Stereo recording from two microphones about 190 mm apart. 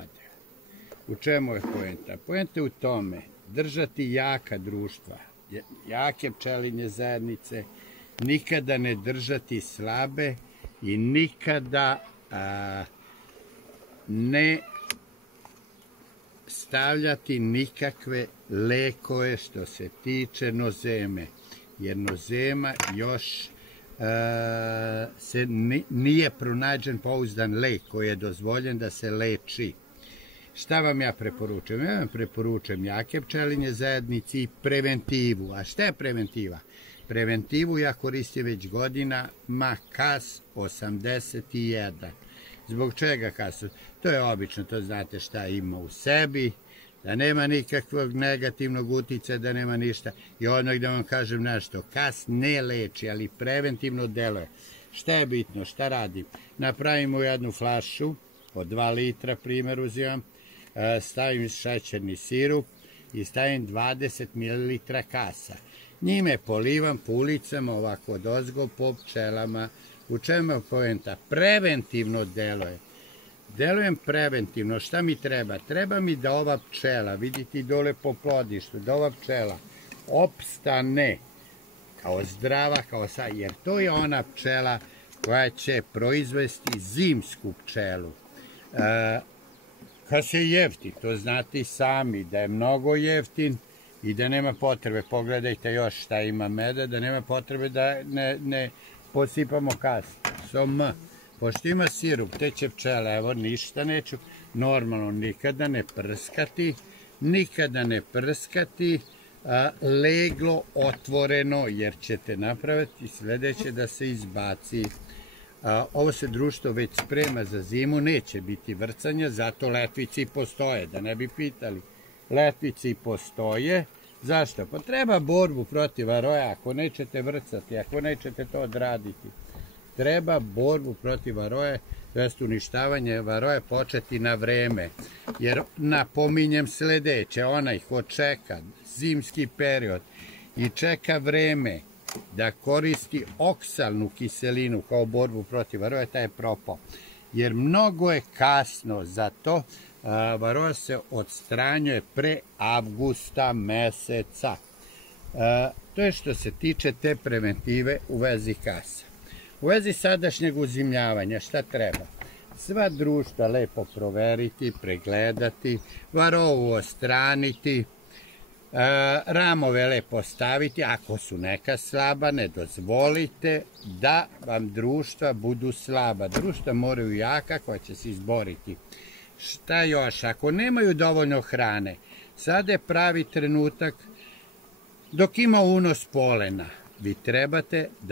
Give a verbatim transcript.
U čemu je poenta? Poenta je u tome držati jaka društva, jake pčelinje zajednice, nikada ne držati slabe i nikada a, ne stavljati nikakve lekove što se tiče nozeme, jer nozema još a, se nije pronađen pouzdan lek koji je dozvoljen da se leči. Šta vam ja preporučujem? Ja vam preporučujem jake pčelinje zajednice i preventivu. A šta je preventiva? Preventivu ja koristim već godinama K A S osamdeset jedan. Zbog čega K A S? To je obično, to znate šta ima u sebi, da nema nikakvog negativnog uticaja, da nema ništa. I odmah da vam kažem nešto, K A S ne leči, ali preventivno deluje. Šta je bitno? Šta radim? Napravimo jednu flašu, od dva litra primjer uzimam, stavim šećerni sirup i stavim dvadeset mililitara K A S-a. Njime polivam po ulicama ovako odozgo po pčelama. U čemu je poenta? Preventivno deluje. Delujem preventivno. Šta mi treba? Treba mi da ova pčela, vidite dole po plodištu, da ova pčela opstane kao zdrava, kao sa, jer to je ona pčela koja će proizvesti zimsku pčelu. E, kad se jefti, to znate i sami, da je mnogo jeftin i da nema potrebe, pogledajte još šta ima meda, da nema potrebe da ne, ne posipamo K A S. Som, pošto ima sirup, te će pčele, evo ništa neću, normalno nikada ne prskati, nikada ne prskati a, leglo otvoreno, jer ćete napraviti sljedeće da se izbaci. A, ovo se društvo već sprema za zimu, neće biti vrcanja, zato letvici postoje, da ne bi pitali. Letvici postoje. Zašto? Pa treba borbu protiv varoja, ako nećete vrcati, ako nećete to odraditi. Treba borbu protiv varoje, to jest uništavanje varoje početi na vreme. Jer napominjem sljedeće, onaj ko čeka zimski period i čeka vreme da koristi oksalnu kiselinu kao borbu protiv varoje, taj je propao. Jer mnogo je kasno za to, varoja se odstranjuje pre avgusta meseca. To je što se tiče te preventive u vezi K A S-a. U vezi sadašnjeg uzimljavanja, šta treba? Sva društva lepo proveriti, pregledati, varovu ostraniti, ramove lepo staviti, ako su neka slaba, ne dozvolite da vam društva budu slaba. Društva moraju jaka koja će se izboriti. Šta još? Ako nemaju dovoljno hrane, sada je pravi trenutak, dok ima unos polena, vi trebate da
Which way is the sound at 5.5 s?
45° left (ahead or behind).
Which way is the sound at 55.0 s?
30° left (ahead or behind).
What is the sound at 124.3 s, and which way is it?
Speech, 60° left (ahead or behind).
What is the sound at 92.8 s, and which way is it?
Speech, 55° left (ahead or behind).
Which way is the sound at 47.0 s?
55° left (ahead or behind).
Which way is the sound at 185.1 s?
60° left (ahead or behind).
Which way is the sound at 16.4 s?
60° left (ahead or behind).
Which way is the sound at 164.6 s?
55° left (ahead or behind).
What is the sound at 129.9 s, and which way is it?
Speech, 65° left (ahead or behind).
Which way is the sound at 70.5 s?
65° left (ahead or behind).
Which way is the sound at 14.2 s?
60° left (ahead or behind).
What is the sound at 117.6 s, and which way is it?
Speech, 65° left (ahead or behind).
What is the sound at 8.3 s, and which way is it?
Speech, 60° left (ahead or behind).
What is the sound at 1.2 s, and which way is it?
Speech, 50° left (ahead or behind).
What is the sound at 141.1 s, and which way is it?
Speech, 65° left (ahead or behind).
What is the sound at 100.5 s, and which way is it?
Speech, 65° left (ahead or behind).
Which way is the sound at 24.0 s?
55° left (ahead or behind).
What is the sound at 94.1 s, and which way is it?
Speech, 50° left (ahead or behind).